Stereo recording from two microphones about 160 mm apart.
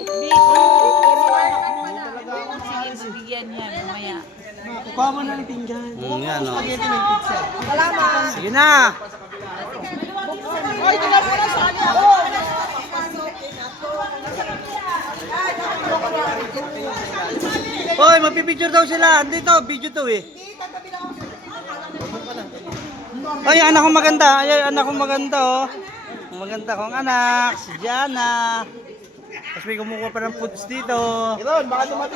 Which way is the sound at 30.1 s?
10° right (ahead or behind).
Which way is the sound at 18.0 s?
25° right (ahead or behind).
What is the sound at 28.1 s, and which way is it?
Speech, 25° left (ahead or behind).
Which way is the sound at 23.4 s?
30° right (ahead or behind).